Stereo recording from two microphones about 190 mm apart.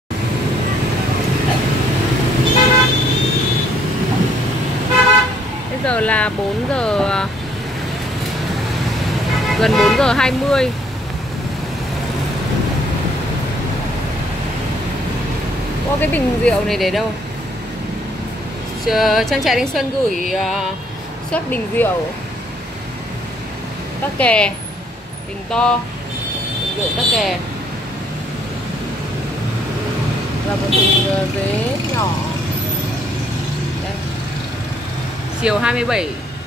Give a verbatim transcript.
Bây giờ là bốn giờ, gần bốn giờ hai mươi. Có cái bình rượu này để đâu? Trang trại Thanh Xuân gửi uh, suất bình rượu Tắc Kè, bình to, bình rượu Tắc Kè và một thùng uh, ghế nhỏ. Đây. Chiều hai mươi bảy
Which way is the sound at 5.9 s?
5° left (ahead or behind).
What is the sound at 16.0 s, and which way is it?
Speech, 5° left (ahead or behind).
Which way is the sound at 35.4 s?
5° right (ahead or behind).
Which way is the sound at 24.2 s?
5° left (ahead or behind).